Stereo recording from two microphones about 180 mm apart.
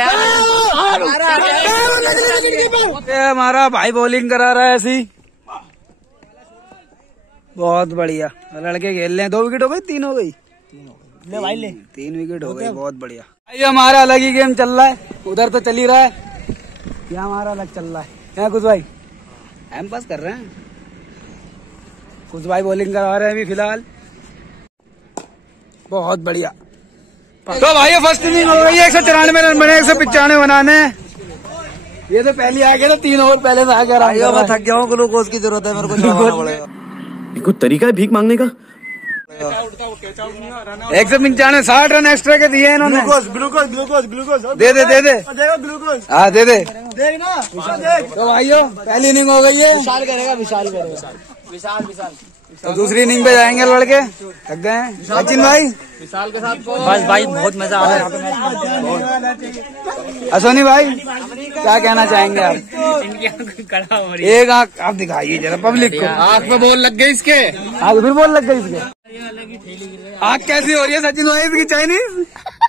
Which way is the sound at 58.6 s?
40° left (ahead or behind).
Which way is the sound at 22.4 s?
Centre (ahead or behind).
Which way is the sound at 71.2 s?
20° left (ahead or behind).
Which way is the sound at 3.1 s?
Centre (ahead or behind).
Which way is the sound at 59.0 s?
55° left (ahead or behind).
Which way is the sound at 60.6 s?
15° right (ahead or behind).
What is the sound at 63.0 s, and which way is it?
A man's voice, 70° left (ahead or behind).